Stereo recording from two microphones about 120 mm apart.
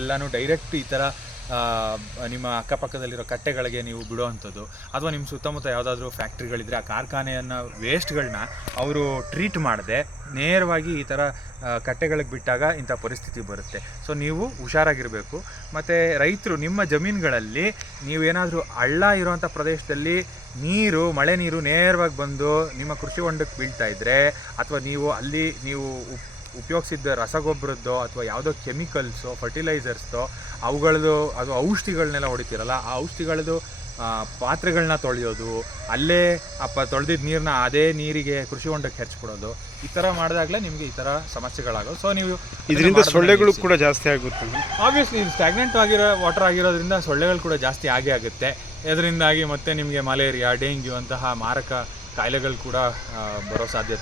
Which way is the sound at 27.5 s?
25° right (ahead or behind).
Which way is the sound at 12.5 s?
25° right (ahead or behind).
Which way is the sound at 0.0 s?
10° right (ahead or behind).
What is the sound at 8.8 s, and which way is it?
Speech, centre (ahead or behind).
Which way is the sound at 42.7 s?
5° right (ahead or behind).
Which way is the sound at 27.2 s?
15° right (ahead or behind).